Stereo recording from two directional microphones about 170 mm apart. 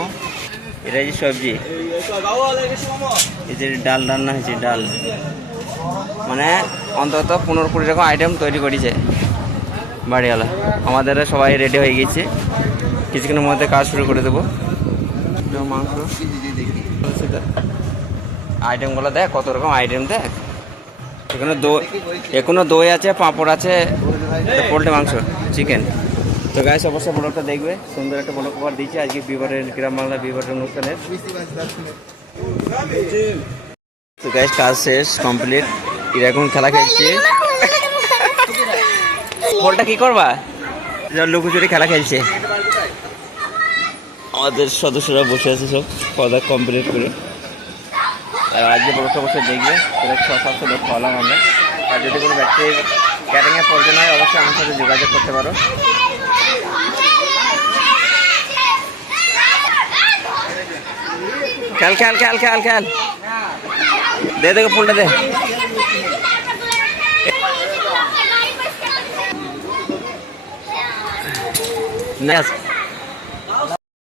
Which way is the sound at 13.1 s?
10° left (ahead or behind).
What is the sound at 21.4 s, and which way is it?
Speech, 10° left (ahead or behind).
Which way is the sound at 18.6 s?
Centre (ahead or behind).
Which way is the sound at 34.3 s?
20° left (ahead or behind).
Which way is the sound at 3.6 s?
10° left (ahead or behind).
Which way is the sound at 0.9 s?
10° left (ahead or behind).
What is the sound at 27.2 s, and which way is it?
Speech, 5° left (ahead or behind).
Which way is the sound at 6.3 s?
15° left (ahead or behind).